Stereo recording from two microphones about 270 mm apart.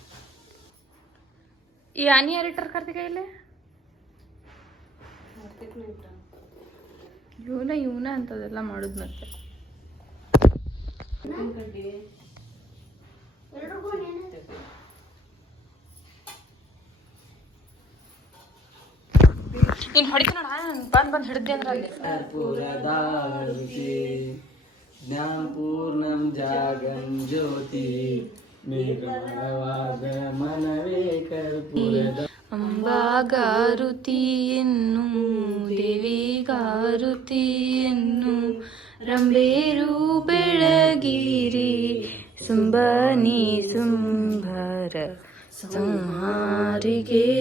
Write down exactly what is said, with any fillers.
यानी एडिटर करते कहिले ಇವನ ಇವನ ಅಂತದೆಲ್ಲ ಮಾಡೋದು ಮತ್ತೆ ನೀನು ಹೊಡಿತೀನಿ ನೋಡ ಬಂದು ಬಂದು ಹಿಡಿದ್ದೆ ಅಂದ್ರೆ ಅಲ್ಲಿ ಜ್ಞಾನಪೂರ್ಣಂ ಜಾಗಂ ಜ್ಯೋತಿ ಮನವೇ ಕರ್ಪೂರದ ಅಂಬಾಗಾರುತಿಯನ್ನು ದೇವಿಗಾರುತಿಯನ್ನು ರಂಬೇರು ಬೆಳಗಿರಿ ಸುಂಬನಿ ಸುಂಬರ ಸಂಹಾರಿಗೆ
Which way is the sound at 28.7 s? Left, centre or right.
Centre.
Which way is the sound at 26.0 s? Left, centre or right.
Left.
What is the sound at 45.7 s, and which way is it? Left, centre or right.
Mantra, centre.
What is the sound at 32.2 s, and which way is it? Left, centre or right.
Mantra, centre.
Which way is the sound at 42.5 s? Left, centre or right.
Centre.